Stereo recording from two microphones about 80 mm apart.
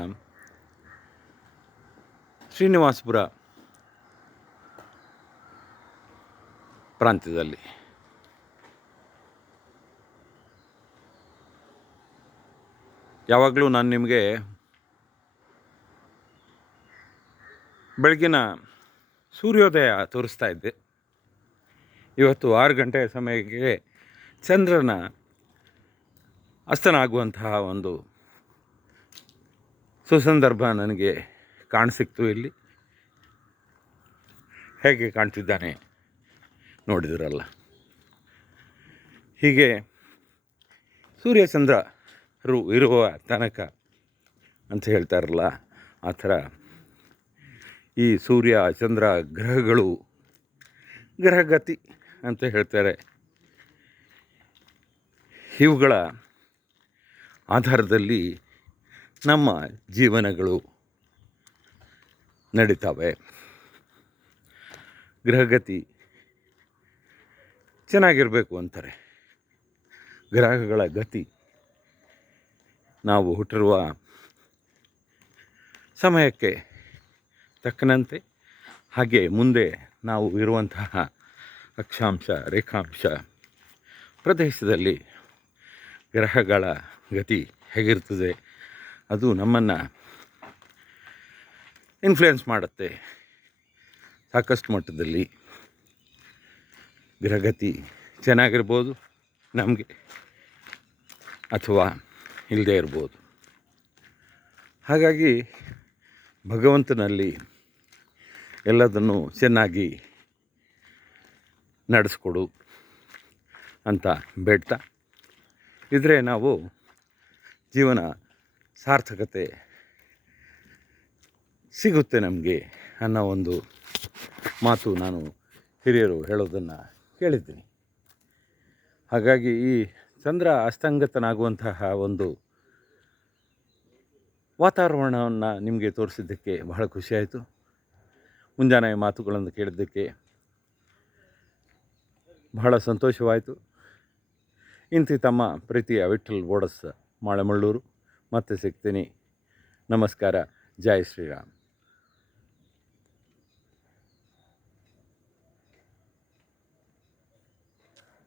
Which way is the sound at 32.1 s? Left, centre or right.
Centre.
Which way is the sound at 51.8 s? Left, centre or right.
Right.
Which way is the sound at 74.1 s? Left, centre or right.
Right.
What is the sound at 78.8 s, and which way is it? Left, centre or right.
Speech, centre.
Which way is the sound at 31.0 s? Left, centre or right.
Right.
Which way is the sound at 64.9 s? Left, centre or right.
Right.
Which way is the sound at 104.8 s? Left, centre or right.
Right.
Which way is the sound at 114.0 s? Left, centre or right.
Centre.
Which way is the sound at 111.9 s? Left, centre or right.
Right.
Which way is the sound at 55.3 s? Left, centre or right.
Right.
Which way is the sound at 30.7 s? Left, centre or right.
Right.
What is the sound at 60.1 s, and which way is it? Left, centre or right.
Speech, right.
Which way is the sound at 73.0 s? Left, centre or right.
Right.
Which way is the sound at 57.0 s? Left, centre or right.
Right.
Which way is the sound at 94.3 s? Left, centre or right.
Right.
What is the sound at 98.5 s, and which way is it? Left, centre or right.
Speech, centre.